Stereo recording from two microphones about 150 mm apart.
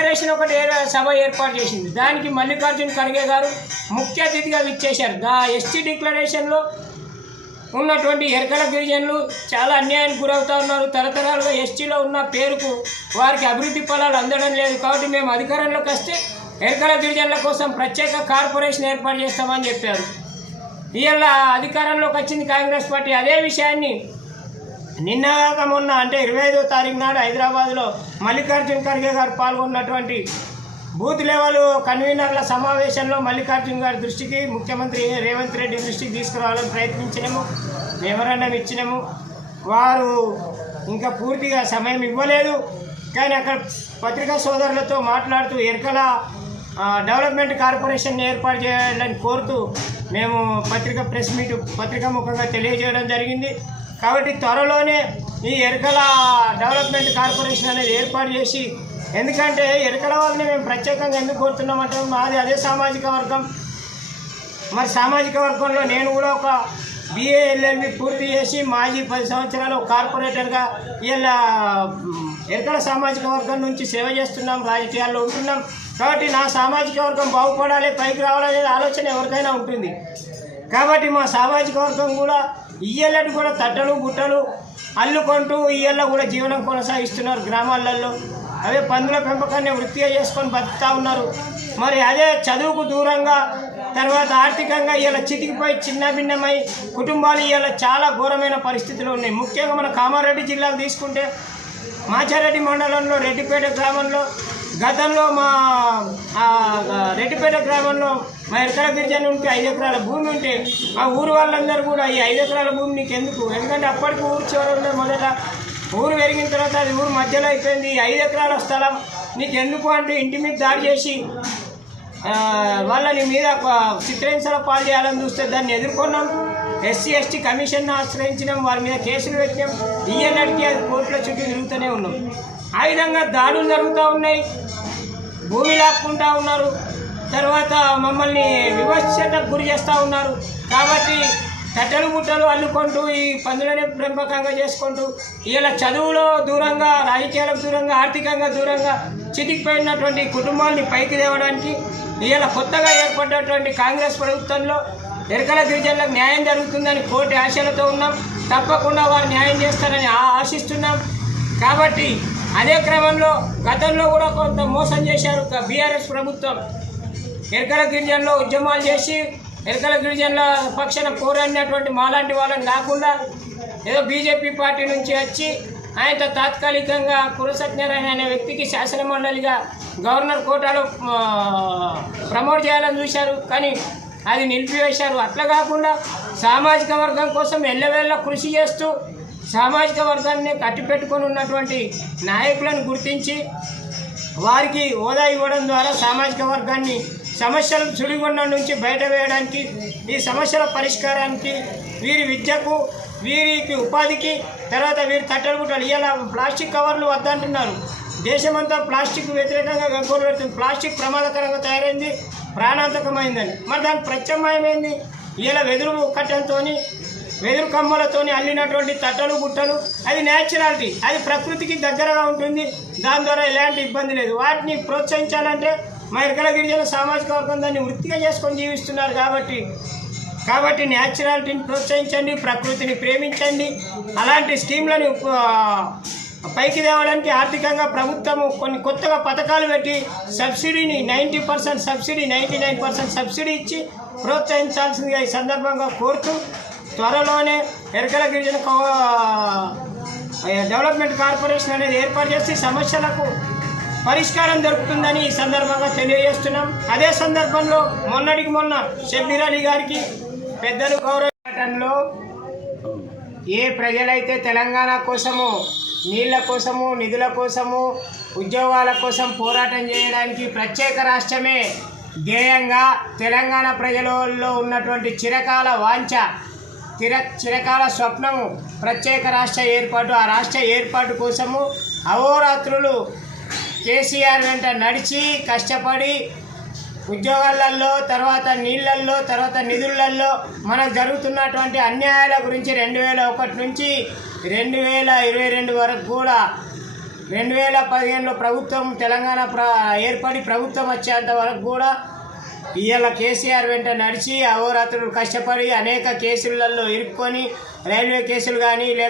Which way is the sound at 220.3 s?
Centre (ahead or behind).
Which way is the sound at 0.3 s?
Centre (ahead or behind).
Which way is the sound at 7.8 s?
5° right (ahead or behind).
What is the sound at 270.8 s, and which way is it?
A man's voice, 10° right (ahead or behind).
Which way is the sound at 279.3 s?
5° right (ahead or behind).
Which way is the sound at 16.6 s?
5° right (ahead or behind).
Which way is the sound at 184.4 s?
Centre (ahead or behind).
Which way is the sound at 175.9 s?
Centre (ahead or behind).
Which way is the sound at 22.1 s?
40° right (ahead or behind).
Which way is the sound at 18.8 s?
5° right (ahead or behind).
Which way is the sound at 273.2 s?
5° right (ahead or behind).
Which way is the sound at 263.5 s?
Centre (ahead or behind).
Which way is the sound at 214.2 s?
5° right (ahead or behind).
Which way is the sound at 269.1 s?
10° right (ahead or behind).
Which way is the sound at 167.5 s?
Centre (ahead or behind).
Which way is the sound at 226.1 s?
10° right (ahead or behind).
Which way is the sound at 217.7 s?
10° right (ahead or behind).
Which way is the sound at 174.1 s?
Centre (ahead or behind).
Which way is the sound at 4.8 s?
Centre (ahead or behind).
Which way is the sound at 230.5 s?
5° right (ahead or behind).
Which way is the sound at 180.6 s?
Centre (ahead or behind).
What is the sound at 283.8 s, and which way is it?
A man's voice, 5° right (ahead or behind).